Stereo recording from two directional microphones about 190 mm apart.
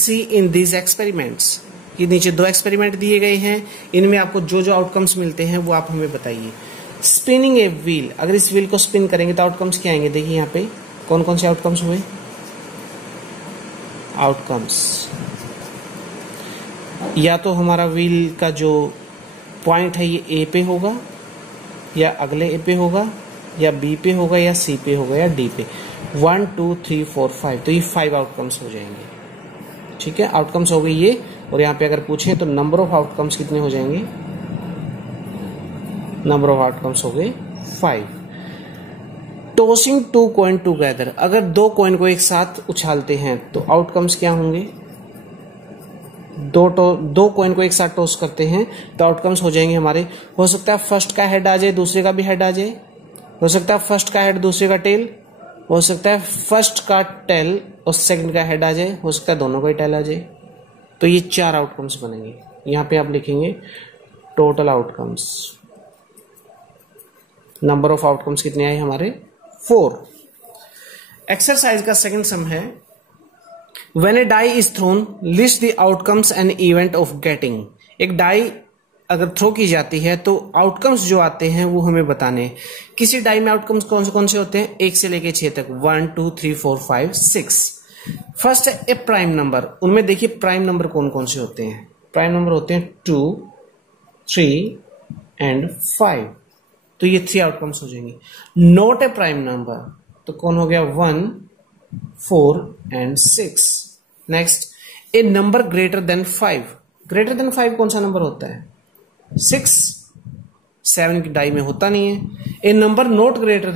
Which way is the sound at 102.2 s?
35° right (ahead or behind).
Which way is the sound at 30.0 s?
35° right (ahead or behind).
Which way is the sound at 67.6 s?
35° right (ahead or behind).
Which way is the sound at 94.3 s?
35° right (ahead or behind).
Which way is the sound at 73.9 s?
50° right (ahead or behind).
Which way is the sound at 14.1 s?
35° right (ahead or behind).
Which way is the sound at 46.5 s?
30° right (ahead or behind).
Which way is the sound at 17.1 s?
35° right (ahead or behind).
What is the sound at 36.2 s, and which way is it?
Speech, 35° right (ahead or behind).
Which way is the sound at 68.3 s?
30° right (ahead or behind).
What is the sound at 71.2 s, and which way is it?
A woman's voice, 40° right (ahead or behind).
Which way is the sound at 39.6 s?
30° right (ahead or behind).